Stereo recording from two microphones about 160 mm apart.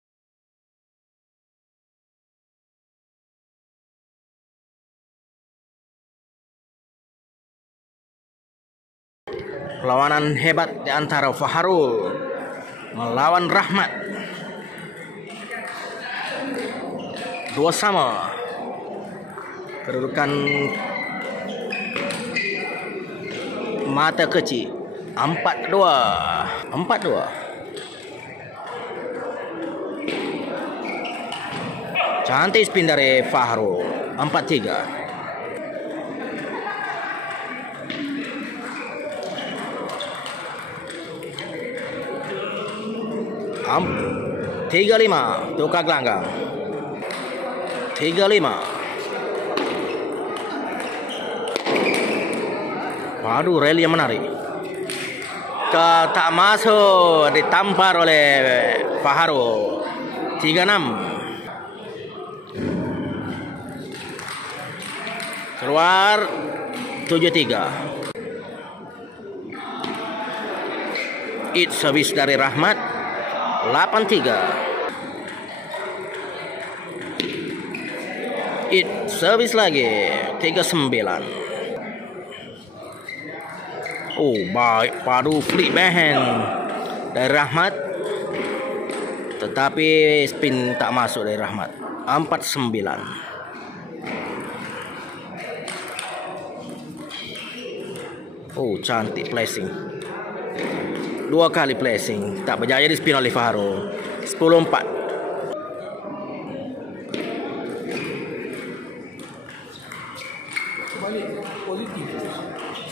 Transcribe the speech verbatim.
Perlawanan hebat di antara Fahrul melawan Rahmat. Dua sama. Kedudukan mata kecil. Empat dua. Empat dua. Cantik spin dari Fahrul. Empat tiga. Tiga lima, tukar gelanggang. Tiga lima. Waduh, rally yang menarik. Tak masuk, ditampar oleh Fahrul. Tiga enam. Keluar. Tujuh tiga. It service dari Rahmat. Delapan tiga. It service lagi. Tiga sembilan. Oh, baik padu flip backhand dari Rahmat. Tetapi spin tak masuk dari Rahmat. Empat sembilan. Oh, cantik placing. Dua kali placing, tak berjaya di spin oleh Fahrul. Sepuluh empat.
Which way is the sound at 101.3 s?
15° left (ahead or behind).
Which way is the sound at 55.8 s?
5° left (ahead or behind).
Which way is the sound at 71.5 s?
10° left (ahead or behind).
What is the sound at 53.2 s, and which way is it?
A man's voice, 10° left (ahead or behind).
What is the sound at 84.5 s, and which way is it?
A man's voice, 10° left (ahead or behind).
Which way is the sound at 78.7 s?
10° left (ahead or behind).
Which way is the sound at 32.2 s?
20° left (ahead or behind).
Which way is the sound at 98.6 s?
15° left (ahead or behind).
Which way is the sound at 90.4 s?
10° left (ahead or behind).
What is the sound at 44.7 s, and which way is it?
A man's voice, 15° left (ahead or behind).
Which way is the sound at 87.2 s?
10° left (ahead or behind).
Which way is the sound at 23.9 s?
10° left (ahead or behind).